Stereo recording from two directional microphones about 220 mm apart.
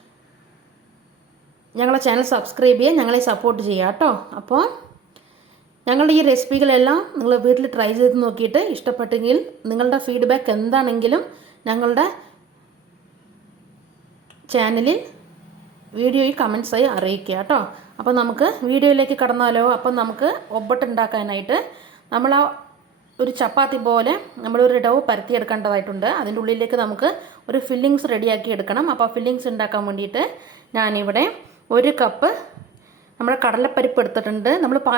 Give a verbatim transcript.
ഞങ്ങളുടെ channel subscribe ചെയ്യുക, ഞങ്ങളെ സപ്പോർട്ട് ചെയ്യുക കേട്ടോ. അപ്പോൾ ഞങ്ങളുടെ ഈ റെസിപ്പികളെല്ലാം നിങ്ങൾ വീട്ടിൽ ട്രൈ ചെയ്ത് നോക്കിയിട്ട് ഇഷ്ടപ്പെട്ടെങ്കിൽ നിങ്ങളുടെ ഫീഡ്ബാക്ക് എന്താണെങ്കിലും ഞങ്ങളുടെ ചാനലിൽ വീഡിയോയിൽ കമൻസായി അറിയിക്കുക കേട്ടോ. അപ്പോൾ നമുക്ക് വീഡിയോയിലേക്ക് കടന്നാലോ. അപ്പം നമുക്ക് ഒബ്ബട്ട് ഉണ്ടാക്കാനായിട്ട് നമ്മൾ ആ ഒരു ചപ്പാത്തി പോലെ നമ്മളൊരു ഡോ പരത്തിയെടുക്കേണ്ടതായിട്ടുണ്ട്. അതിൻ്റെ ഉള്ളിലേക്ക് നമുക്ക് ഒരു ഫില്ലിങ്സ് റെഡിയാക്കി എടുക്കണം. അപ്പോൾ ആ ഫില്ലിങ്സ് ഉണ്ടാക്കാൻ വേണ്ടിയിട്ട് ഞാനിവിടെ ഒരു കപ്പ് നമ്മുടെ കടലപ്പരിപ്പ് എടുത്തിട്ടുണ്ട്. നമ്മൾ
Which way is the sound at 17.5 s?
25° right (ahead or behind).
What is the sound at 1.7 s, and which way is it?
A woman's voice, 30° right (ahead or behind).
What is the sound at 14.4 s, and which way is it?
A woman's voice, 25° right (ahead or behind).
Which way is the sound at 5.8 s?
25° right (ahead or behind).